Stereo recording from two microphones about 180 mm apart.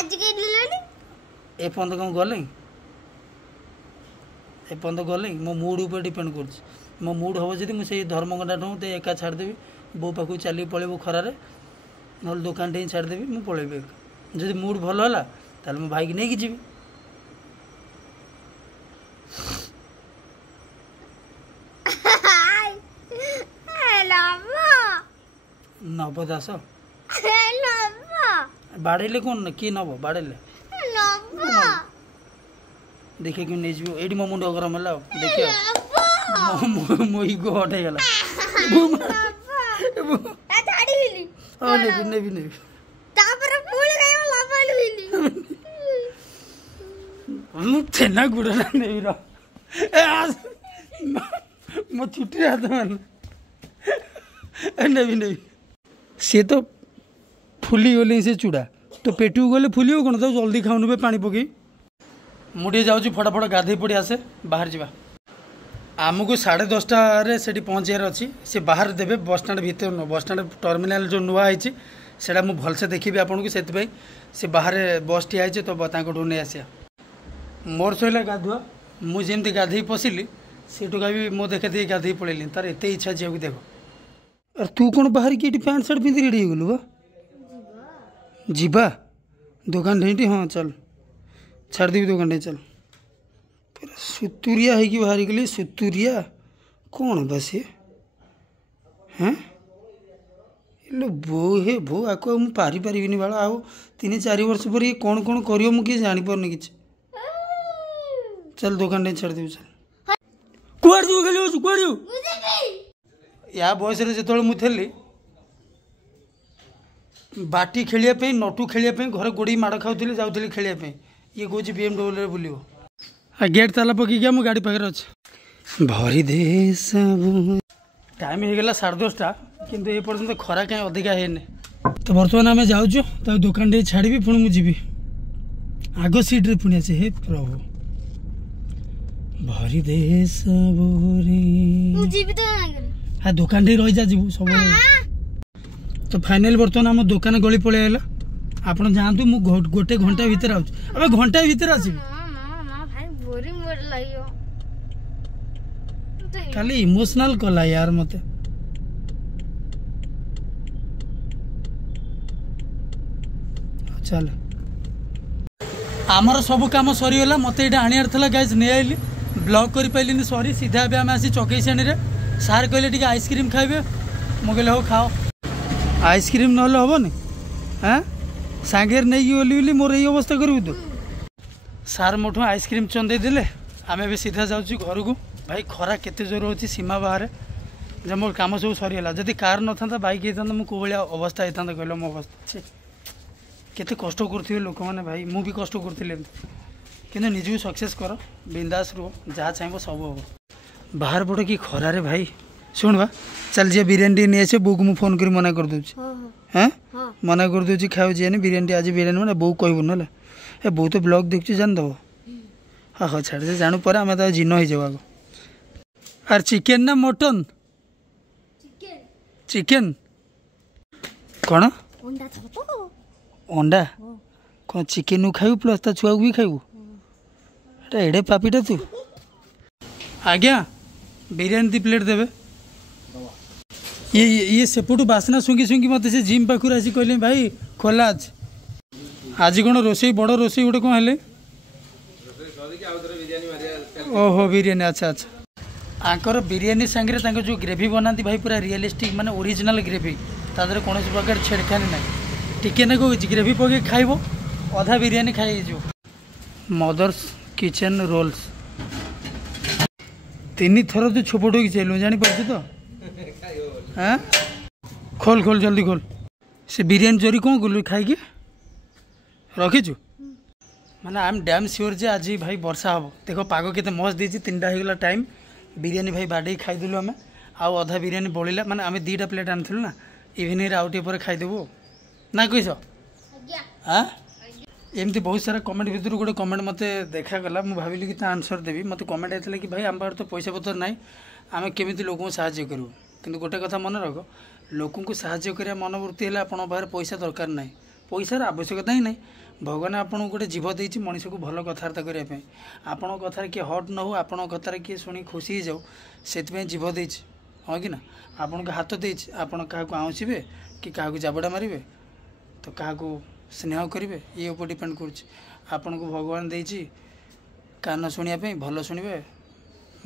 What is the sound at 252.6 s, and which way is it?
Speech, 5° left (ahead or behind).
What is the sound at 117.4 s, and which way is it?
A man's voice, centre (ahead or behind).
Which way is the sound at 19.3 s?
5° right (ahead or behind).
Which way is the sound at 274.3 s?
10° left (ahead or behind).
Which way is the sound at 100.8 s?
Centre (ahead or behind).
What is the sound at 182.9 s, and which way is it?
Speech, 5° left (ahead or behind).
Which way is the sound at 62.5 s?
10° left (ahead or behind).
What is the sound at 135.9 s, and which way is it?
A man's voice, centre (ahead or behind).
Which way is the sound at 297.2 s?
Centre (ahead or behind).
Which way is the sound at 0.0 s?
15° left (ahead or behind).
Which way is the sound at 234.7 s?
20° left (ahead or behind).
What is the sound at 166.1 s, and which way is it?
Speech, centre (ahead or behind).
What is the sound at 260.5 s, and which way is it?
Speech, 10° left (ahead or behind).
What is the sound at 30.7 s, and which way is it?
Babbling, 15° left (ahead or behind).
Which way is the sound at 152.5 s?
10° left (ahead or behind).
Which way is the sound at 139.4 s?
Centre (ahead or behind).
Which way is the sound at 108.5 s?
Centre (ahead or behind).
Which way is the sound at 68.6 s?
Centre (ahead or behind).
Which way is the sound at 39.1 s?
10° left (ahead or behind).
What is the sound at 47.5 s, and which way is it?
Speech, 5° right (ahead or behind).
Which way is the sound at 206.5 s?
5° left (ahead or behind).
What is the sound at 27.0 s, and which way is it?
A child's voice, 10° left (ahead or behind).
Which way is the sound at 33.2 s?
10° right (ahead or behind).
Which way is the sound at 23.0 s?
15° left (ahead or behind).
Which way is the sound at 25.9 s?
5° right (ahead or behind).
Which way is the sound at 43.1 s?
20° left (ahead or behind).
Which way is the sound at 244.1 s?
Centre (ahead or behind).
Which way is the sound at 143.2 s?
Centre (ahead or behind).